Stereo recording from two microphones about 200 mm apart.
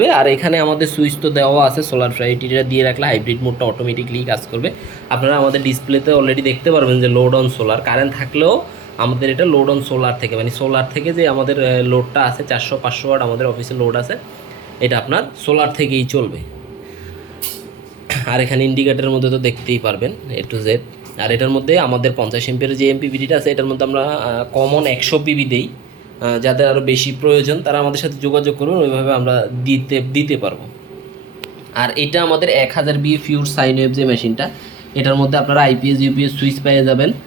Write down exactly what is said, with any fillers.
আর এখানে আমাদের সুইচ তো দেওয়া আছে, সোলার প্রায়োরিটিটা দিয়ে রাখলে হাইব্রিড মোডটা অটোমেটিকলি কাজ করবে। আপনারা আমাদের ডিসপ্লেতে অলরেডি দেখতে পারবেন যে লোড অন সোলার, কারেন্ট থাকলেও আমাদের এটা লোড অন সোলার থেকে, মানে সোলার থেকে যে আমাদের লোডটা আছে চারশো পাঁচশো ওয়াট আমাদের অফিসে লোড আছে, এটা আপনার সোলার থেকেই চলবে। আর এখানে ইন্ডিকেটারের মধ্যে তো দেখতেই পারবেন এ টু জেড। আর এটার মধ্যে আমাদের পঞ্চাশ এমপিয়ারের যে এমপিপিটিটা আছে এটার মধ্যে আমরা কমন একশো পিবি দেই, যাদের আরও বেশি প্রয়োজন তারা আমাদের সাথে যোগাযোগ করুন, ওইভাবে আমরা দিতে দিতে পারবো। আর এটা আমাদের এক হাজার বি পিওর সাইন ওয়েভ যে মেশিনটা, এটার মধ্যে আপনারা আইপিএস ইউপিএস সুইচ পেয়ে যাবেন,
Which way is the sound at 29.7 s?
5° left (ahead or behind).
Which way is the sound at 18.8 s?
25° right (ahead or behind).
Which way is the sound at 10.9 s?
30° right (ahead or behind).